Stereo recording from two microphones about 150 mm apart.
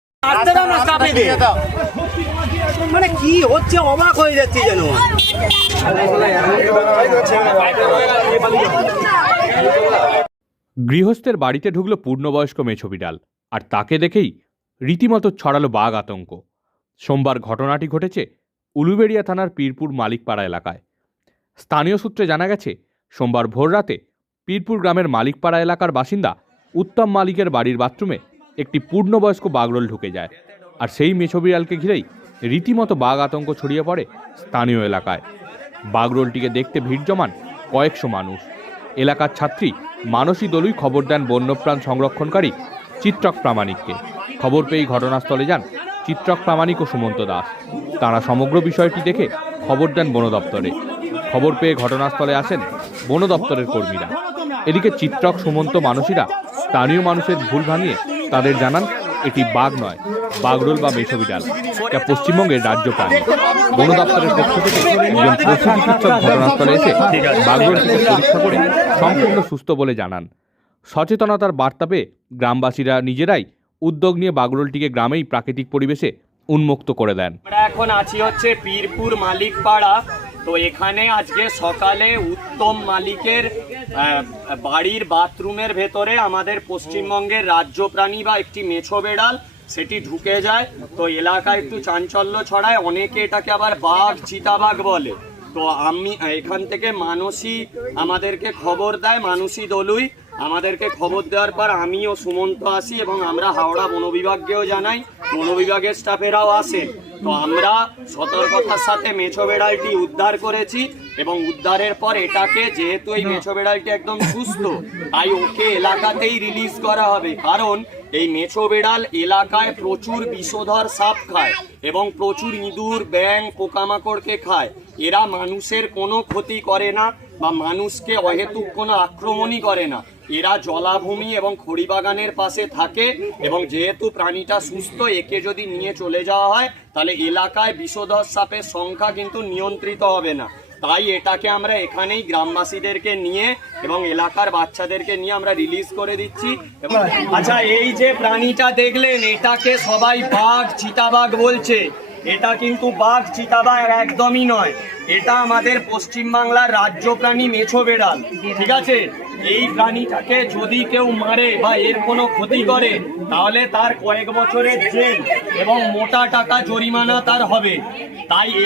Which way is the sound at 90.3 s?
20° left (ahead or behind).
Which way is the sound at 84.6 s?
10° left (ahead or behind).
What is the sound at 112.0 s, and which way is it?
A man's voice, 15° left (ahead or behind).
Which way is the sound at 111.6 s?
35° left (ahead or behind).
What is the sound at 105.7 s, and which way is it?
A man's voice, 15° left (ahead or behind).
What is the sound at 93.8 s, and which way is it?
Speech, 20° left (ahead or behind).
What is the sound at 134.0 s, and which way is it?
Speech, 20° left (ahead or behind).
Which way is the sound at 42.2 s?
Centre (ahead or behind).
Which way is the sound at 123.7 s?
20° left (ahead or behind).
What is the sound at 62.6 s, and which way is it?
Speech, 10° left (ahead or behind).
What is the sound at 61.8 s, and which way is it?
Speech, 20° left (ahead or behind).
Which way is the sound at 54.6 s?
Centre (ahead or behind).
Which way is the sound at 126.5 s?
20° left (ahead or behind).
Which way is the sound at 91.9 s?
20° left (ahead or behind).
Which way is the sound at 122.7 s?
Centre (ahead or behind).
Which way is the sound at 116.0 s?
20° left (ahead or behind).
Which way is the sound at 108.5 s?
20° left (ahead or behind).